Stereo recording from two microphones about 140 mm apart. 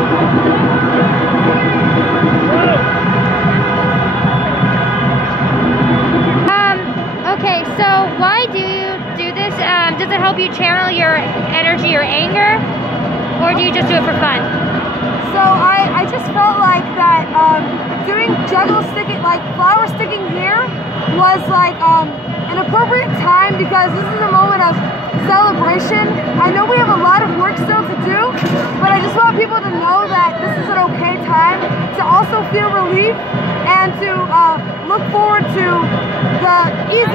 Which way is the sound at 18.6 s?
20° left (ahead or behind).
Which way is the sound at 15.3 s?
20° left (ahead or behind).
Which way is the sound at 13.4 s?
20° left (ahead or behind).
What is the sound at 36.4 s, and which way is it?
Speech, 25° left (ahead or behind).